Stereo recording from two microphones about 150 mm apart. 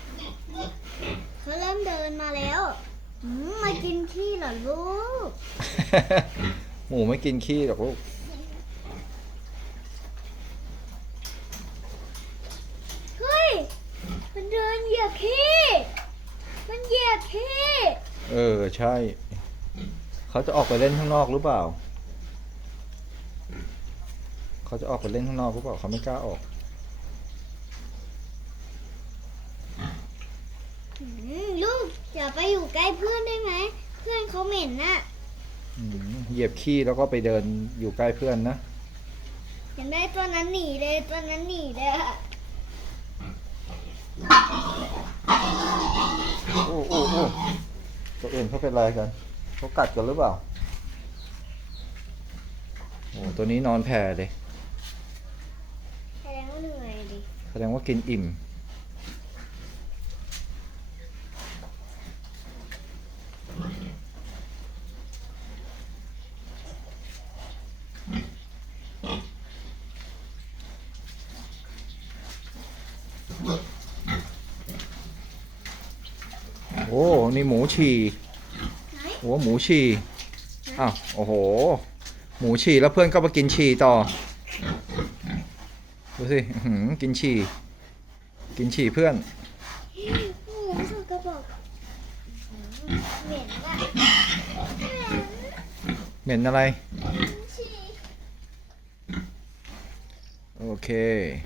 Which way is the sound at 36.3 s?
5° right (ahead or behind).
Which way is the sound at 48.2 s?
10° right (ahead or behind).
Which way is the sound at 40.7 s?
40° right (ahead or behind).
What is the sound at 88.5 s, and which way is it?
Speech, centre (ahead or behind).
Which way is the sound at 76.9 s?
15° right (ahead or behind).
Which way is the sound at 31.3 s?
55° right (ahead or behind).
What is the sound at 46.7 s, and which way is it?
Pig, 5° right (ahead or behind).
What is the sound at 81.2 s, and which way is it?
Speech, centre (ahead or behind).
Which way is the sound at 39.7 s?
40° right (ahead or behind).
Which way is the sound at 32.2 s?
45° right (ahead or behind).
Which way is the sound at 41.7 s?
40° right (ahead or behind).